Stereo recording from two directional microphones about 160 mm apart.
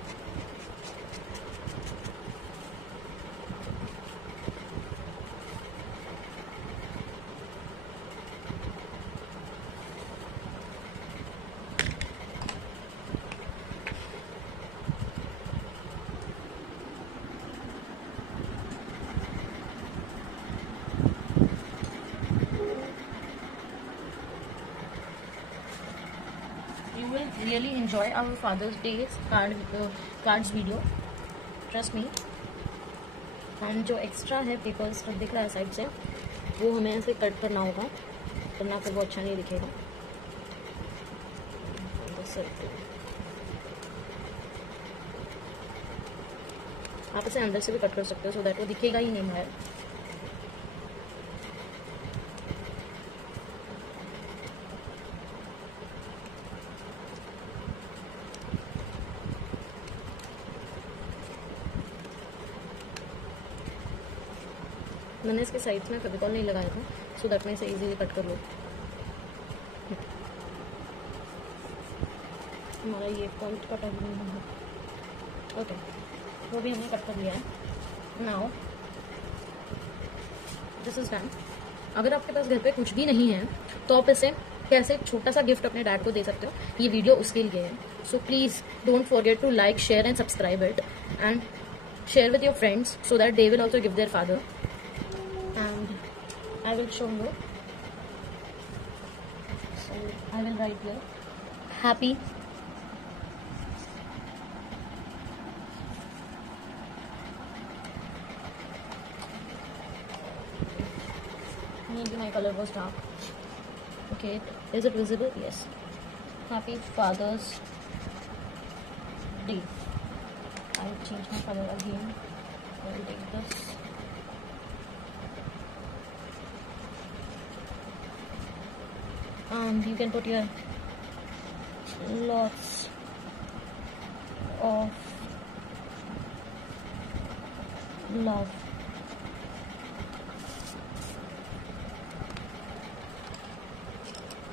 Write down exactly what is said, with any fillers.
Really enjoy our Father's Day card uh, cards video, trust me. And जो extra है papers cut दिख रहा है साइड से, वो हमें ऐसे कट करना होगा, वरना फिर वो अच्छा नहीं दिखेगा। आप इसे अंदर से भी कट कर सकते हो, सो दैट वो दिखेगा ही नहीं बाहर। मैंने इसके साइड्स में फेविकॉल नहीं लगाया था, सो दैट मैं इसे इजीली कट कर लूँ। हमारा ये पॉइंट कटा हुआ है, ओके, वो भी हमने कट कर लिया है। Now this is done. अगर आपके पास घर पे कुछ भी नहीं है तो आप इसे कैसे छोटा सा गिफ्ट अपने डैड को दे सकते हो, ये वीडियो उसके लिए है। So please don't forget to like, share and subscribe it, and share with your friends so that they will also give their father. And I will show you. So I will write here, happy maybe my color was dark. Okay, is it visible? Yes. Happy Father's Day. I will change my color again. I will take this. And you can put your lots of love.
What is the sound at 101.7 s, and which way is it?
Speech, 50° left (ahead or behind).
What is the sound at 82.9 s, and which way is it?
A woman's voice, 70° left (ahead or behind).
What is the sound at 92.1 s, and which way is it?
A woman's voice, 60° left (ahead or behind).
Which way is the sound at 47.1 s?
55° left (ahead or behind).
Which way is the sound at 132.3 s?
40° left (ahead or behind).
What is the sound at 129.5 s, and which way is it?
Speech, 40° left (ahead or behind).